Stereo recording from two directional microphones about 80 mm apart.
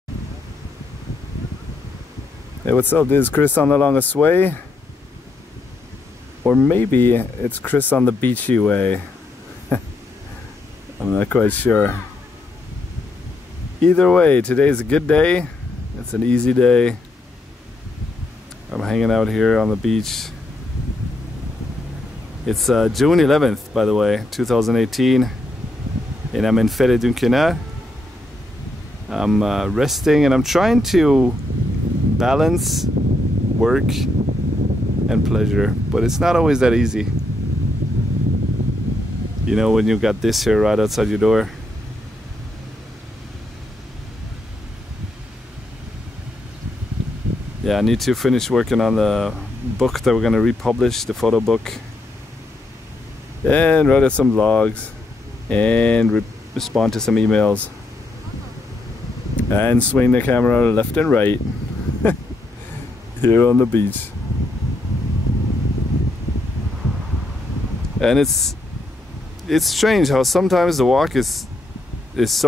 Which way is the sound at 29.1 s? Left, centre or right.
Centre.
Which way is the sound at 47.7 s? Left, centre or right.
Centre.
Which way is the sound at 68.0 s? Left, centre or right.
Centre.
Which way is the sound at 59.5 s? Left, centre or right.
Left.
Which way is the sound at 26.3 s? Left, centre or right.
Centre.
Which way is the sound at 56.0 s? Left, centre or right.
Centre.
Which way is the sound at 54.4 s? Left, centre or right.
Centre.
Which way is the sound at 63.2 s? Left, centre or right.
Left.